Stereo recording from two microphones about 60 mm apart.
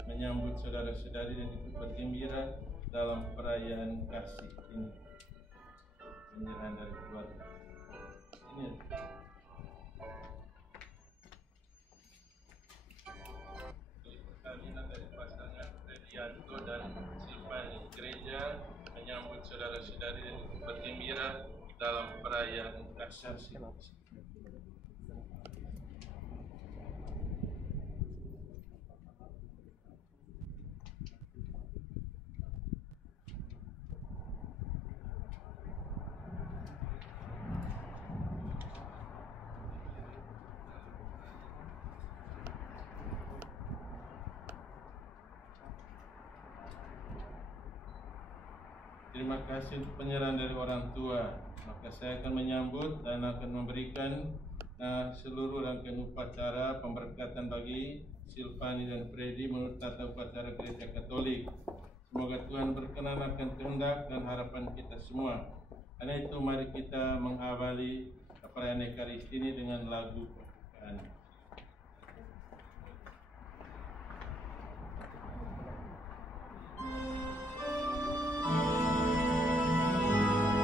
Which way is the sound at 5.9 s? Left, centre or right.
Centre.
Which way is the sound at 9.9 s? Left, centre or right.
Right.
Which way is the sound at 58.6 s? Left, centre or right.
Left.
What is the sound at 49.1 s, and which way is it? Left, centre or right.
A man's voice, left.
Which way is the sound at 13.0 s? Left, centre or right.
Centre.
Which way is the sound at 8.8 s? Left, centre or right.
Centre.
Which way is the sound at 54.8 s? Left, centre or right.
Left.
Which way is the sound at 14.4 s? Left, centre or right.
Centre.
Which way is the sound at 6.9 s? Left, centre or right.
Right.